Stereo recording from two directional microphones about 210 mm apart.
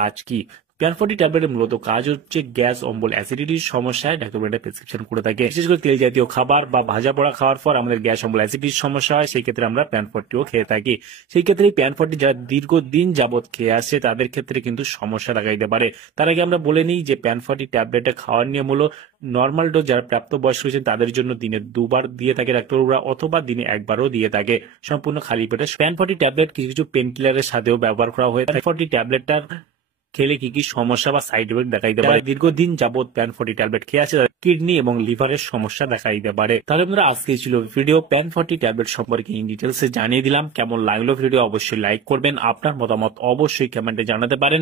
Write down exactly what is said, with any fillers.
কাজ কি? পিয়ান ফোরটি ট্যাবলেটের মূলত কাজ হচ্ছে গ্যাস, অম্বল, অ্যাসিডিটির সমস্যায় ডাক্তার প্রেসক্রিপশন করে থাকে। বিশেষ করে তেল জাতীয় খাবার বা ভাজা পোড়া খাওয়ার পর আমাদের গ্যাস, অম্বল, অ্যাসিডিটির সমস্যা হয়, সেই ক্ষেত্রে আমরা পিয়ান ফোরটিও খেয়ে থাকি। সেই ক্ষেত্রে পিয়ান ফোরটি যারা দীর্ঘদিন যাবৎ খেয়ে আসছে তাদের ক্ষেত্রে কিন্তু সমস্যা দেখা দিতে পারে। তার আগে আমরা বলে নিই যে পিয়ান ফোরটি ট্যাবলেটে খাওয়ার নিয়ম হলো নর্মাল ডোজ যারা প্রাপ্তবয়স্ক হয়েছেন তাদের জন্য দিনে দুবার দিয়ে থাকে ডাক্তারবাবুরা, অথবা দিনে একবারও দিয়ে থাকে সম্পূর্ণ খালি পেটে। পিয়ান ফোরটি ট্যাবলেট কিছু কিছু পেন কিলারের সাথেও ব্যবহার করা হয়ে থাকে। ফোরটি ট্যাবলেটটার খেলে কি কি সমস্যা বা সাইড এফেক্ট দেখা দিতে পারে? দীর্ঘদিন যাবৎ পিয়ান ফোরটি ট্যাবলেট খেয়ে আছে কিডনি এবং লিভারের সমস্যা দেখা দিতে পারে। তাহলে আমরা আজকে ছিল ভিডিও পিয়ান ফোরটি ট্যাবলেট সম্পর্কে ইন ডিটেলসে জানিয়ে দিলাম। কেমন লাগলো ভিডিও অবশ্যই লাইক করবেন, আপনার মতামত অবশ্যই কমেন্টে জানাতে পারেন।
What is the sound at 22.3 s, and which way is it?
Speech, 30° right (ahead or behind).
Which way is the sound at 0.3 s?
30° right (ahead or behind).